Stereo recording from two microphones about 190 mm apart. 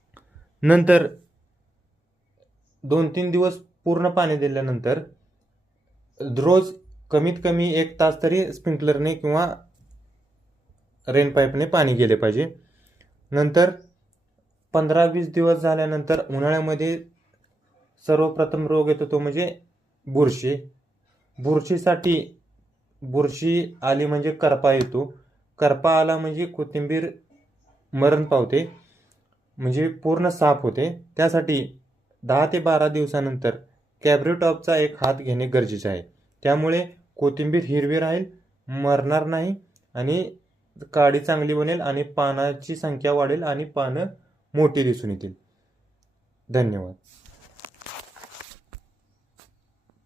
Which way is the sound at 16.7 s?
15° right (ahead or behind).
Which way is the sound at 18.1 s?
15° right (ahead or behind).